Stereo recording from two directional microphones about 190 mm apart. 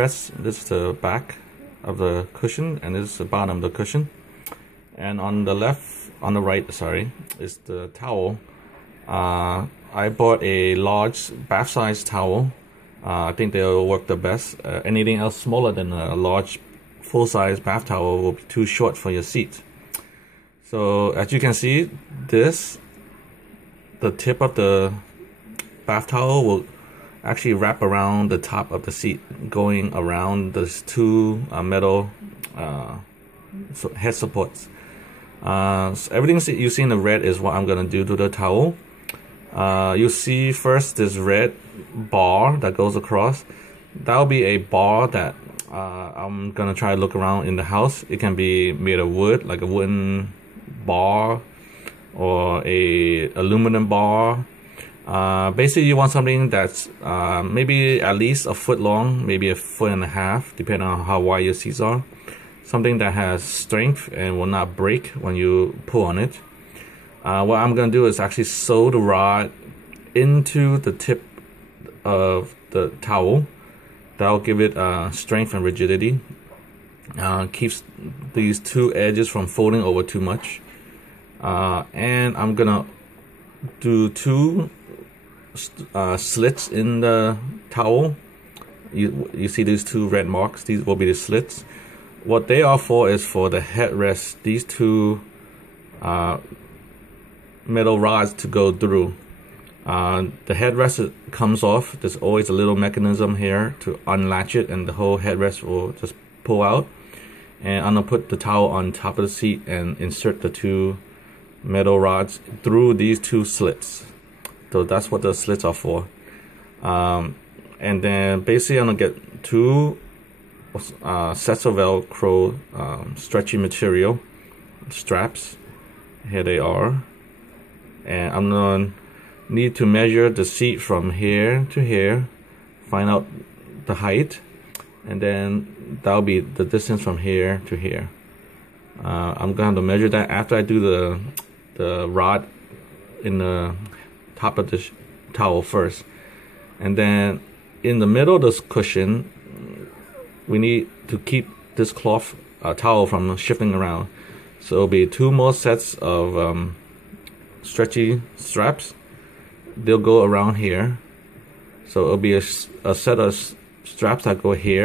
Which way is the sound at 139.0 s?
5° right (ahead or behind).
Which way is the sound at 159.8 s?
5° right (ahead or behind).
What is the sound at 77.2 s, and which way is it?
Speech, 15° right (ahead or behind).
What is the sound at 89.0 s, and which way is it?
Speech, 10° right (ahead or behind).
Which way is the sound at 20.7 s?
10° right (ahead or behind).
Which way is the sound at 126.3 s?
10° right (ahead or behind).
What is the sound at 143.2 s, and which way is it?
Speech, centre (ahead or behind).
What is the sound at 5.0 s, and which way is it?
Speech, 15° right (ahead or behind).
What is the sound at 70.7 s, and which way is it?
Speech, 10° right (ahead or behind).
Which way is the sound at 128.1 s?
10° right (ahead or behind).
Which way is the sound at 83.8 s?
10° right (ahead or behind).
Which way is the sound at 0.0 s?
15° right (ahead or behind).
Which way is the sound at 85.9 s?
15° right (ahead or behind).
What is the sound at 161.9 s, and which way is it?
Speech, 5° right (ahead or behind).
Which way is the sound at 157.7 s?
10° right (ahead or behind).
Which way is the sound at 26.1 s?
Centre (ahead or behind).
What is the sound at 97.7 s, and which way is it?
Speech, 10° right (ahead or behind).